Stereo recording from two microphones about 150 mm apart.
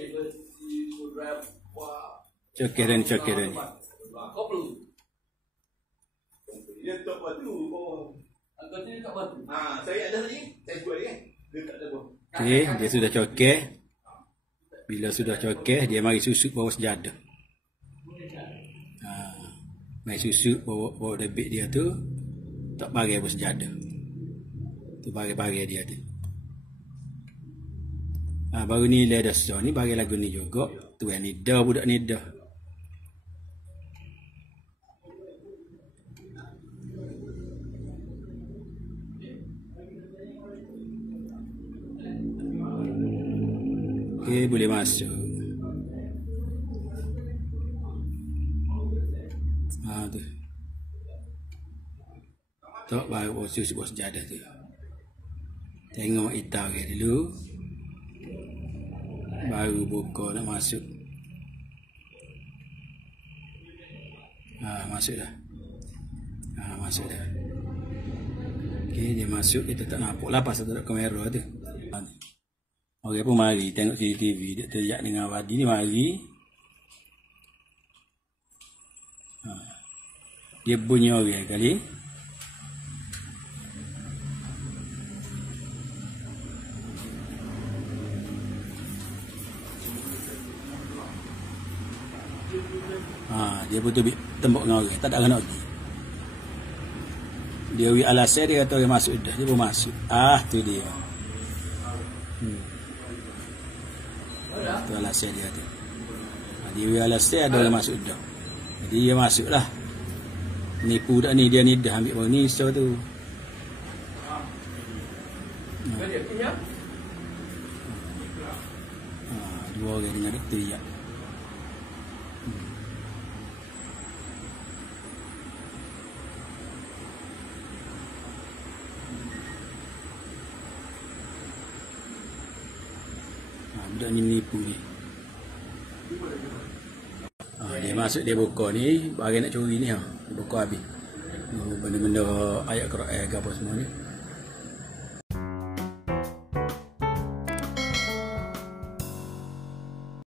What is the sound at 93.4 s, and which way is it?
A man's voice, 20° left (ahead or behind).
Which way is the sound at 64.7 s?
Centre (ahead or behind).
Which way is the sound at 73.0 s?
10° left (ahead or behind).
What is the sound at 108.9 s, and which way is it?
Speech, 20° left (ahead or behind).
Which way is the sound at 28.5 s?
10° left (ahead or behind).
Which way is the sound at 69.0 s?
Centre (ahead or behind).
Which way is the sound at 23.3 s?
10° left (ahead or behind).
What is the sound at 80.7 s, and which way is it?
Speech, 10° left (ahead or behind).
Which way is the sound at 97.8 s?
20° left (ahead or behind).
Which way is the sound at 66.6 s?
Centre (ahead or behind).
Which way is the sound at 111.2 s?
25° left (ahead or behind).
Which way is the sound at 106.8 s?
20° left (ahead or behind).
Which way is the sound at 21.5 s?
10° left (ahead or behind).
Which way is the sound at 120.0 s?
20° left (ahead or behind).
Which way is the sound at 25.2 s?
10° left (ahead or behind).